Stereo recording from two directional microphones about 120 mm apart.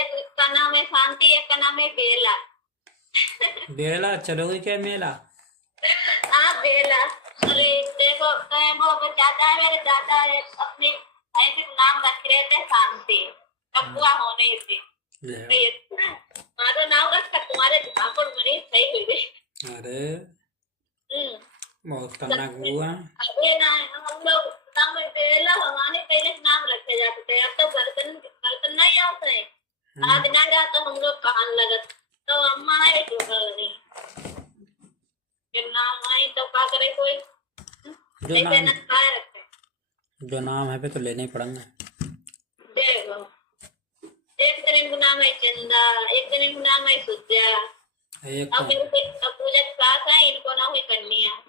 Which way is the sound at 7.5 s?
40° left (ahead or behind).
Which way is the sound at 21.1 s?
40° left (ahead or behind).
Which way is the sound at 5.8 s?
40° left (ahead or behind).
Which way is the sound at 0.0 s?
40° left (ahead or behind).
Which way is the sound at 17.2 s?
40° left (ahead or behind).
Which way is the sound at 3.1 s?
40° left (ahead or behind).